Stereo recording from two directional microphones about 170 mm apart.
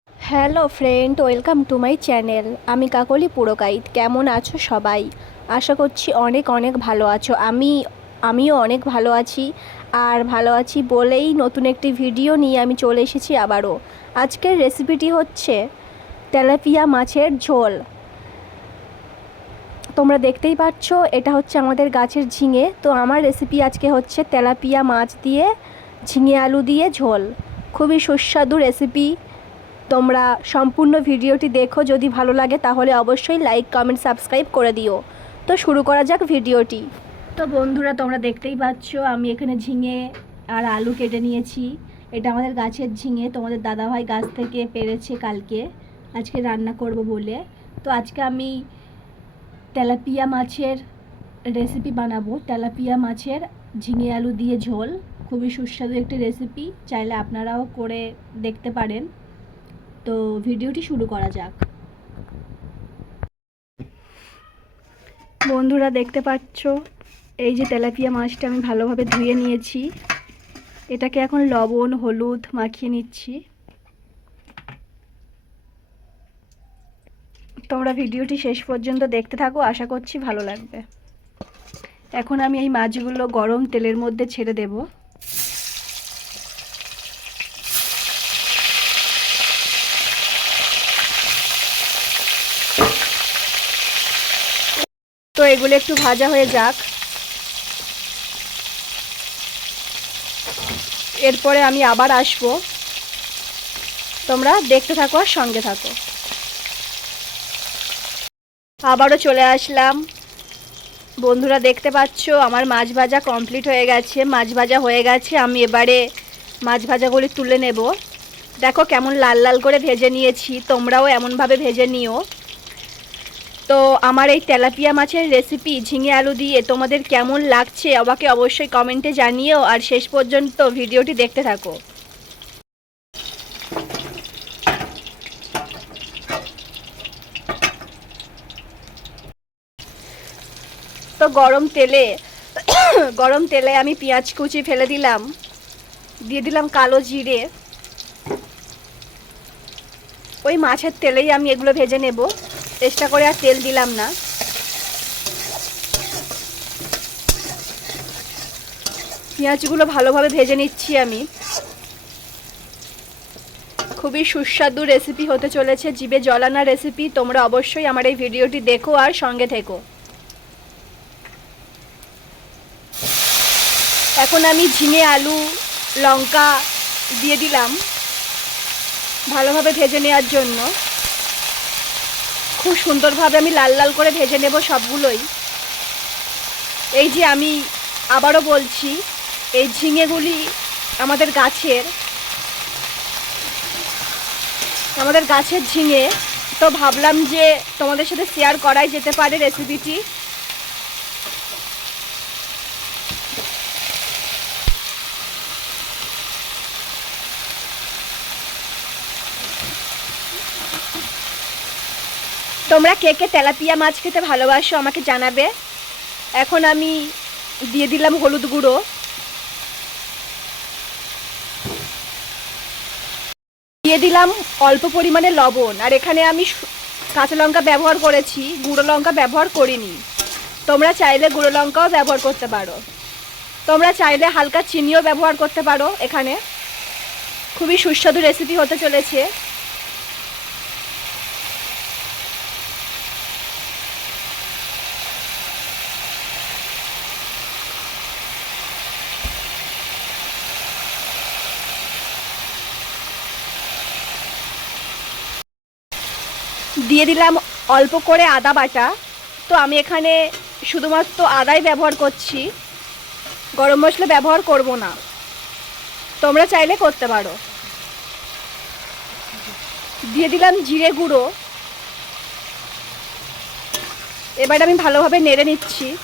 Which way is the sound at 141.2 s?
5° right (ahead or behind).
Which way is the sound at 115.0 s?
Centre (ahead or behind).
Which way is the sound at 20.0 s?
25° left (ahead or behind).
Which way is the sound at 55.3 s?
25° right (ahead or behind).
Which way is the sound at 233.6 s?
10° left (ahead or behind).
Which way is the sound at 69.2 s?
10° right (ahead or behind).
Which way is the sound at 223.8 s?
10° left (ahead or behind).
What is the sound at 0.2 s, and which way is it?
A woman's voice, 35° left (ahead or behind).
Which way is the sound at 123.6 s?
Centre (ahead or behind).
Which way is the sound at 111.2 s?
15° left (ahead or behind).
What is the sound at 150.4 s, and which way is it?
Speech, 10° left (ahead or behind).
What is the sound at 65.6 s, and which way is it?
A woman's voice, 10° right (ahead or behind).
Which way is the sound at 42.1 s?
20° right (ahead or behind).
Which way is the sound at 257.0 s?
5° left (ahead or behind).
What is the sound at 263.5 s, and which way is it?
Speech, 10° left (ahead or behind).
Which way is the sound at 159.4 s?
5° left (ahead or behind).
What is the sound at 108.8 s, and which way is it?
Speech, 5° left (ahead or behind).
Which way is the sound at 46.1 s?
10° right (ahead or behind).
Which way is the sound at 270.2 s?
5° left (ahead or behind).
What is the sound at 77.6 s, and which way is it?
A woman's voice, 5° right (ahead or behind).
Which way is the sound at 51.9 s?
20° right (ahead or behind).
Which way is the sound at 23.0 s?
15° left (ahead or behind).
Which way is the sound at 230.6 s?
10° left (ahead or behind).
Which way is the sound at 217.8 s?
10° left (ahead or behind).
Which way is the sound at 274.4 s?
10° left (ahead or behind).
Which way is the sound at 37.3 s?
Centre (ahead or behind).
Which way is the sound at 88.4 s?
25° right (ahead or behind).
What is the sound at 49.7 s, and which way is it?
A woman's voice, 20° right (ahead or behind).